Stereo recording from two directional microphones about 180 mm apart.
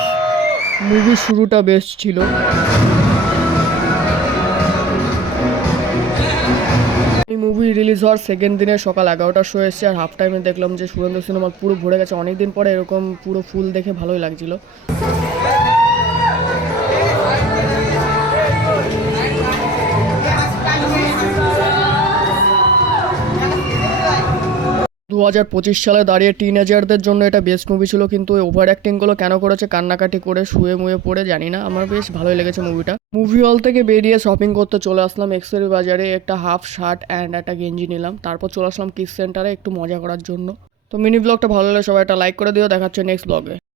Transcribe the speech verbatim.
মুভির শুরুটা বেস্ট ছিল। এই মুভি রিলিজ হওয়ার সেকেন্ড দিনে সকাল এগারোটার শো এসেছে, আর হাফ টাইমে দেখলাম যে সুরেন্দ্র সিনেমা পুরো ভরে গেছে। অনেকদিন পরে এরকম পুরো ফুল দেখে ভালোই লাগছিল। দু হাজার পঁচিশ সালে দাঁড়িয়ে টিনেজারদের জন্য এটা বেস্ট মুভি ছিল, কিন্তু ওই ওভার অ্যাক্টিংগুলো কেন করেছে কান্নাকাটি করে শুয়ে মুয়ে পড়ে জানি না, আমার বেশ ভালোই লেগেছে মুভিটা। মুভি হল থেকে বেরিয়ে শপিং করতে চলে আসলাম এক্সেরি বাজারে, একটা হাফ শার্ট অ্যান্ড একটা গেঞ্জি নিলাম, তারপর চলে আসলাম কিস সেন্টারে একটু মজা করার জন্য। তো মিনি ব্লগটা ভালো লাগলে সবাই একটা লাইক করে দিও, দেখাচ্ছে নেক্সট ব্লগে।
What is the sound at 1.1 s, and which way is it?
Speech, 35° right (ahead or behind).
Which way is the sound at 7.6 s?
35° right (ahead or behind).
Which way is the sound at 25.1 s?
45° right (ahead or behind).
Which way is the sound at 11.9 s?
35° right (ahead or behind).